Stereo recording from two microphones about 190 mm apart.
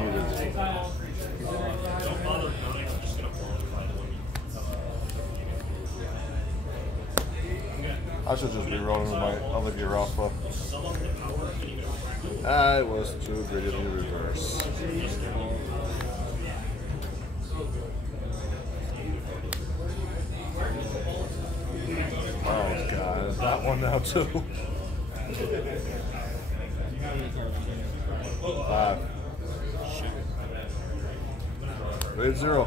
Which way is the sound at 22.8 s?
30° left (ahead or behind).